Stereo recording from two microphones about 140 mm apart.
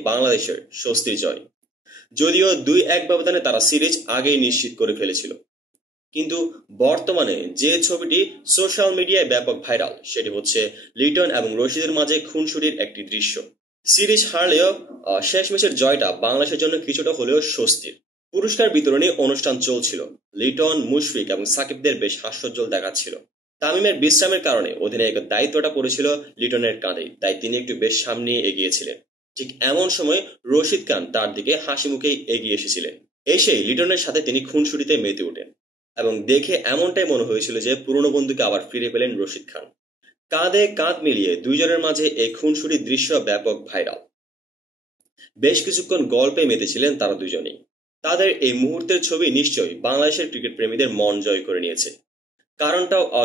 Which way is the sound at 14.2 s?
25° right (ahead or behind).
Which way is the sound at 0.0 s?
25° right (ahead or behind).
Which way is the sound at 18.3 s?
30° right (ahead or behind).